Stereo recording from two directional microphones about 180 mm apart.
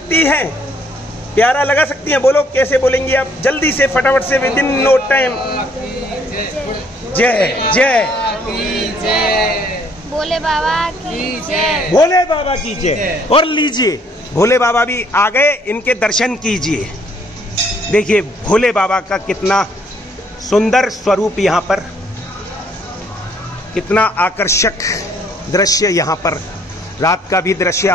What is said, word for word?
सकती हैं, प्यारा लगा सकती हैं। बोलो कैसे बोलेंगी आप, जल्दी से फटाफट से, विद इन नो टाइम। जय जय भोले बाबा की जय, भोले बाबा की जय। और लीजिए भोले बाबा भी आ गए, इनके दर्शन कीजिए। देखिए भोले बाबा का कितना सुंदर स्वरूप, यहाँ पर कितना आकर्षक दृश्य, यहाँ पर रात का भी दृश्य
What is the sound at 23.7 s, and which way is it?
A man's voice, 10° left (ahead or behind).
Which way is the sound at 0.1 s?
10° left (ahead or behind).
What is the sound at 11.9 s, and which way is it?
A man's voice, 20° left (ahead or behind).